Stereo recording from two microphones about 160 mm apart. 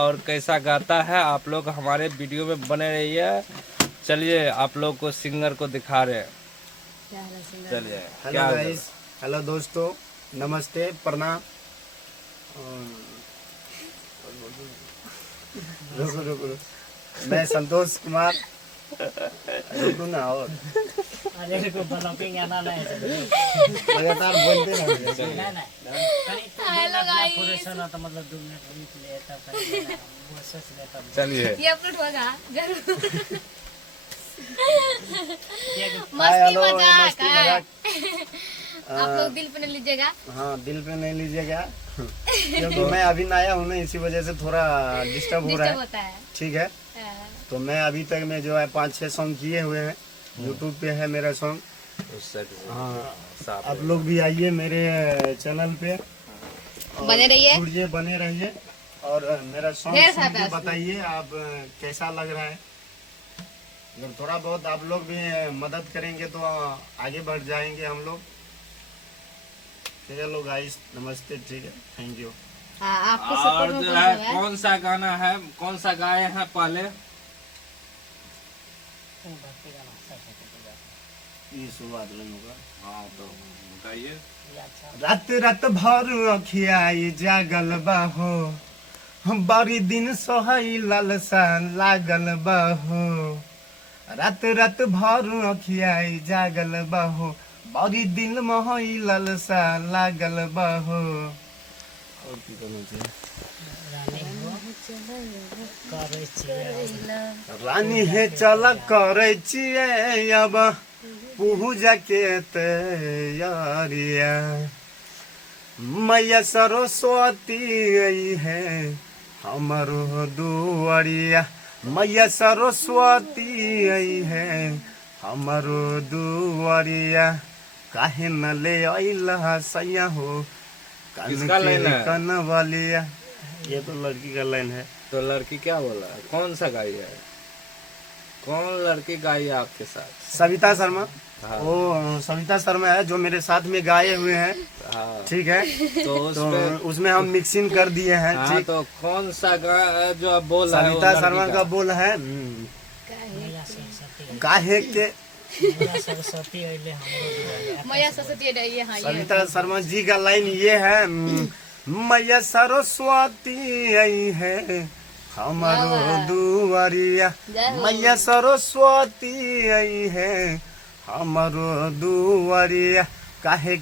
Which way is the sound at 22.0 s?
35° right (ahead or behind).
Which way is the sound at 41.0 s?
5° right (ahead or behind).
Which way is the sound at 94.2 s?
5° left (ahead or behind).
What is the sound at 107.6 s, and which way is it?
A man's voice, 10° right (ahead or behind).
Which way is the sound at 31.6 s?
75° right (ahead or behind).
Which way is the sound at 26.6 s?
20° right (ahead or behind).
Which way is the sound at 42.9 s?
Centre (ahead or behind).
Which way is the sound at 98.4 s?
Centre (ahead or behind).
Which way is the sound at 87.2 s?
Centre (ahead or behind).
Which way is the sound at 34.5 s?
40° right (ahead or behind).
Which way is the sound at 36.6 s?
50° right (ahead or behind).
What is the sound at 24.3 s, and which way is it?
Speech, 40° right (ahead or behind).